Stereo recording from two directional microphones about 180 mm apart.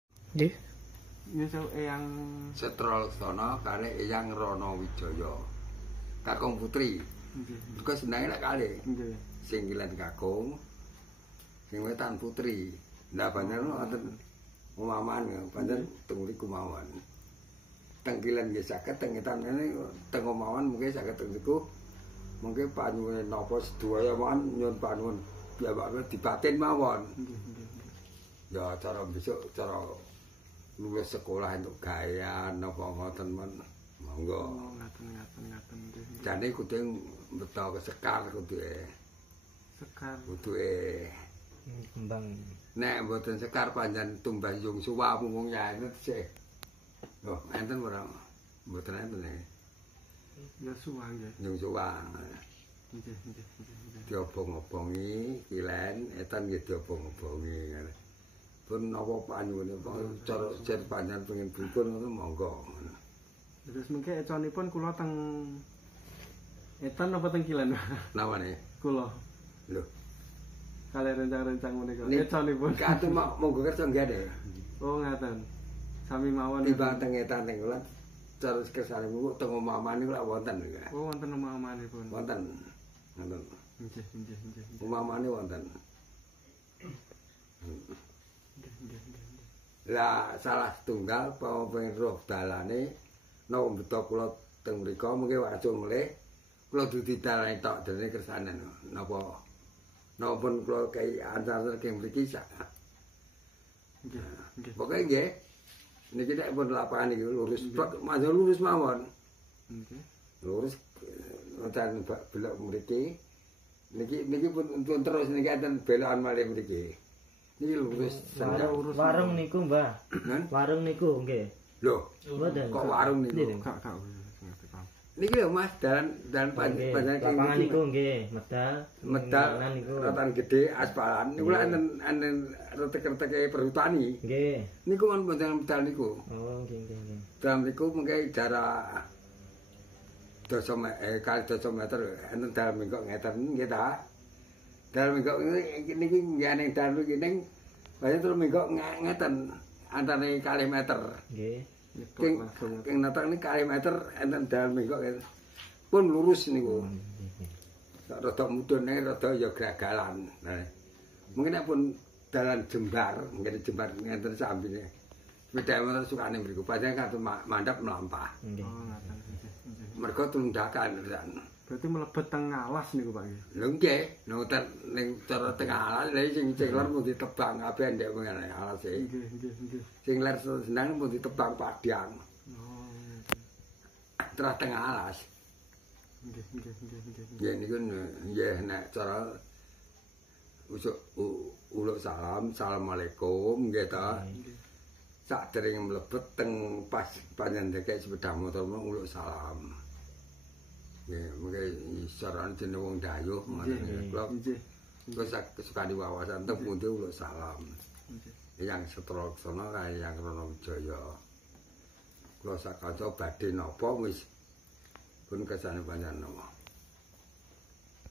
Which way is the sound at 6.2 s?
15° right (ahead or behind).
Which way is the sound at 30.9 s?
15° right (ahead or behind).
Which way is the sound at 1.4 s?
10° left (ahead or behind).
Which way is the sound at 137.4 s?
15° right (ahead or behind).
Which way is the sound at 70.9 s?
5° left (ahead or behind).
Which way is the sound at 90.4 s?
20° right (ahead or behind).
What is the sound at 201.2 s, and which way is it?
Speech, 20° right (ahead or behind).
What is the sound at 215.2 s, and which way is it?
Speech, 15° right (ahead or behind).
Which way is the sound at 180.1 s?
15° right (ahead or behind).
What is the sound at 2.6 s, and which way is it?
Speech, 10° right (ahead or behind).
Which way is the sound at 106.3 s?
20° right (ahead or behind).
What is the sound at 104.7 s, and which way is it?
Speech, 15° right (ahead or behind).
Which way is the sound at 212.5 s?
15° right (ahead or behind).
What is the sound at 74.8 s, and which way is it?
Speech, 10° left (ahead or behind).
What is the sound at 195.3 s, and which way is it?
Speech, 10° right (ahead or behind).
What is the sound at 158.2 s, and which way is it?
Speech, 20° right (ahead or behind).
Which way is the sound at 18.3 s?
15° right (ahead or behind).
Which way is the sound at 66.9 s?
10° left (ahead or behind).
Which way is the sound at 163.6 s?
10° right (ahead or behind).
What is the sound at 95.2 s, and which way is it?
Speech, 20° right (ahead or behind).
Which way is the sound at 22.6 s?
15° right (ahead or behind).